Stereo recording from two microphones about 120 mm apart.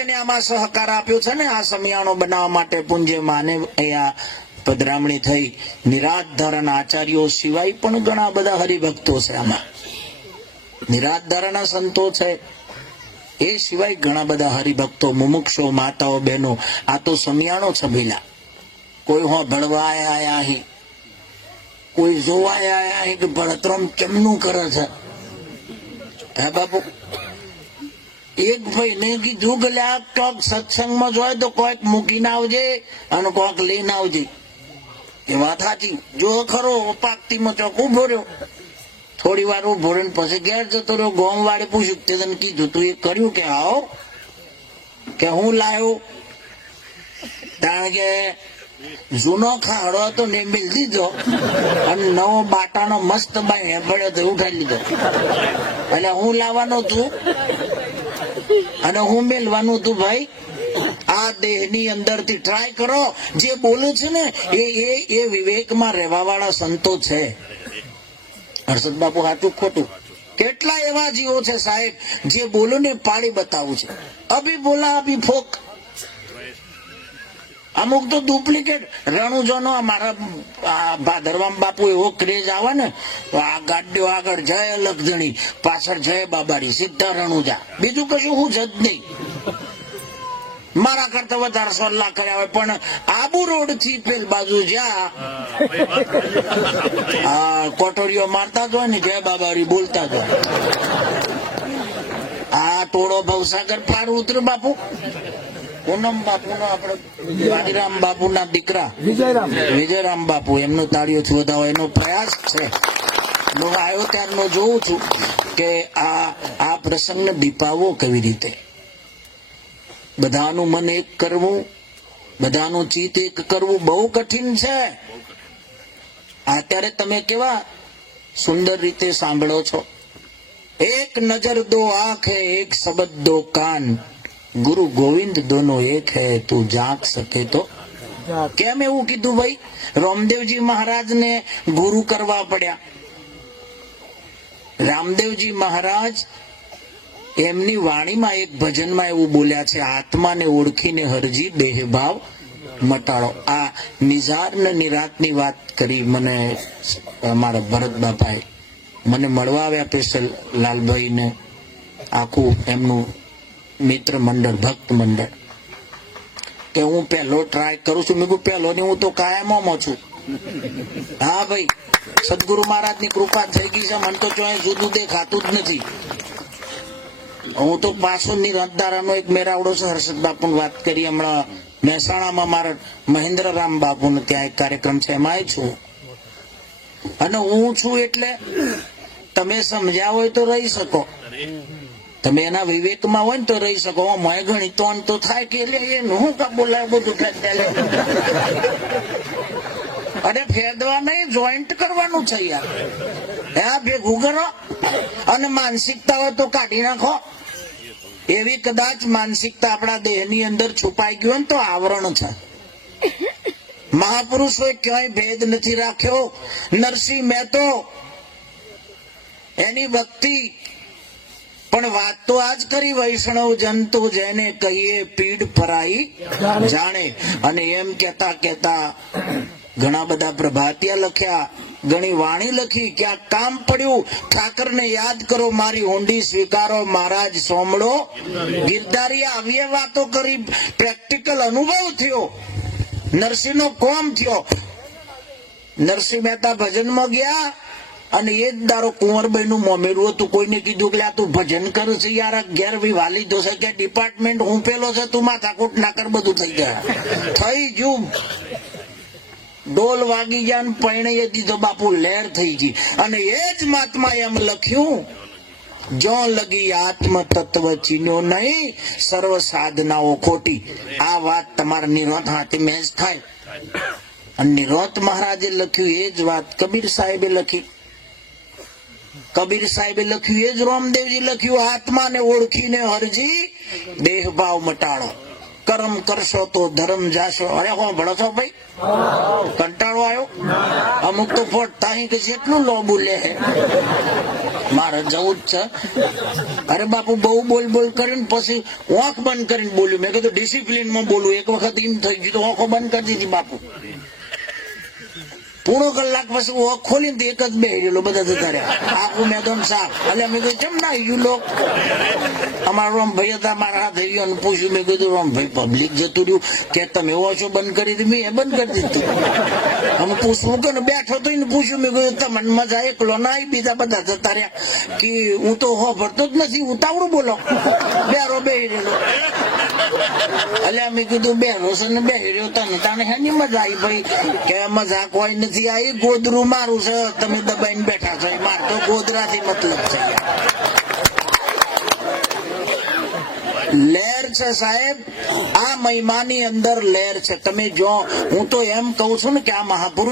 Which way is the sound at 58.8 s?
30° right (ahead or behind).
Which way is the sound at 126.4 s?
30° right (ahead or behind).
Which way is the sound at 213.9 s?
30° right (ahead or behind).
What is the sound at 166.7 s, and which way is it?
Speech, 30° right (ahead or behind).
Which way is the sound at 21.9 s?
30° right (ahead or behind).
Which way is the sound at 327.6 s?
35° right (ahead or behind).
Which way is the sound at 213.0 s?
55° right (ahead or behind).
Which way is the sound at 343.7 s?
30° right (ahead or behind).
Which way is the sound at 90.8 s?
30° right (ahead or behind).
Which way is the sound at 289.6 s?
30° right (ahead or behind).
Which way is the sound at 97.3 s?
30° right (ahead or behind).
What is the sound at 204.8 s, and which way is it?
Speech, 45° right (ahead or behind).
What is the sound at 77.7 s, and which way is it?
Music, 30° right (ahead or behind).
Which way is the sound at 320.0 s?
30° right (ahead or behind).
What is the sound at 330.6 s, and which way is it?
Speech, 30° right (ahead or behind).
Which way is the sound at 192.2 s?
30° right (ahead or behind).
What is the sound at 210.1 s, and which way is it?
Speech, 30° right (ahead or behind).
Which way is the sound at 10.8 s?
25° right (ahead or behind).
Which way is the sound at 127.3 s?
30° right (ahead or behind).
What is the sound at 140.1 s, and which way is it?
Speech, 30° right (ahead or behind).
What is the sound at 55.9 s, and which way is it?
A man's voice, 30° right (ahead or behind).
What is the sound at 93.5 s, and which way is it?
Speech, 30° right (ahead or behind).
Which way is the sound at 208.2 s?
30° right (ahead or behind).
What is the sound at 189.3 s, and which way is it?
A man's voice, 30° right (ahead or behind).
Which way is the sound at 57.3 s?
45° right (ahead or behind).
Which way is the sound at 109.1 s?
15° right (ahead or behind).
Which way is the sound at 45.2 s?
30° right (ahead or behind).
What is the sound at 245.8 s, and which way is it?
Speech, 30° right (ahead or behind).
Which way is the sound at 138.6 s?
30° right (ahead or behind).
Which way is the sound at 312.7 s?
30° right (ahead or behind).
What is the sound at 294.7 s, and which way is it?
Speech, 30° right (ahead or behind).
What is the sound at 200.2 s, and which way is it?
A man's voice, 30° right (ahead or behind).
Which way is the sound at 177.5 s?
35° right (ahead or behind).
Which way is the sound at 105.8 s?
30° right (ahead or behind).